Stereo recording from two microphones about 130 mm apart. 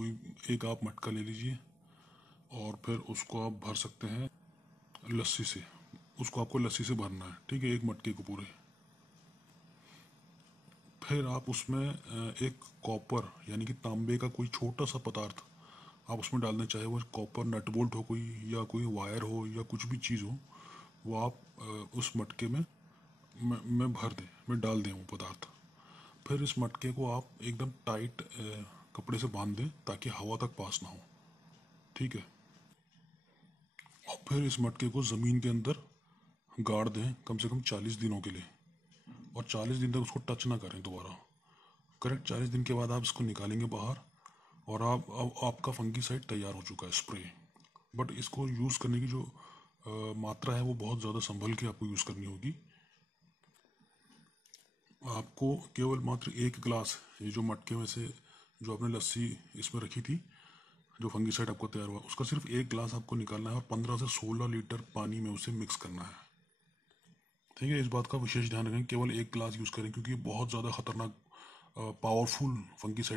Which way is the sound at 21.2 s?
5° right (ahead or behind).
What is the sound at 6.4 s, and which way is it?
Speech, centre (ahead or behind).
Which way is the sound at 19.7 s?
15° right (ahead or behind).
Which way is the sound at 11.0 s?
5° right (ahead or behind).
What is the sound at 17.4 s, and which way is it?
Speech, 5° right (ahead or behind).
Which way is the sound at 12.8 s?
15° right (ahead or behind).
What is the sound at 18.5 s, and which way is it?
Speech, 15° right (ahead or behind).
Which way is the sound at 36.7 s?
10° right (ahead or behind).